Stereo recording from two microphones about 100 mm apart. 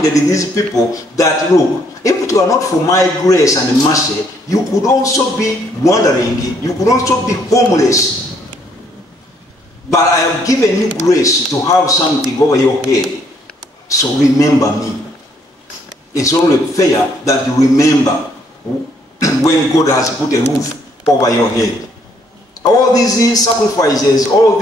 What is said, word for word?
these people that, look, if it were not for my grace and mercy, you could also be wandering, you could also be homeless. But I have given you grace to have something over your head. So remember me. It's only fair that you remember when God has put a roof over your head. All these sacrifices, all these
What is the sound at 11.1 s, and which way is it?
A man's voice, 35° left (ahead or behind).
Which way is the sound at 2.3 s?
35° left (ahead or behind).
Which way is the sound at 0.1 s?
35° left (ahead or behind).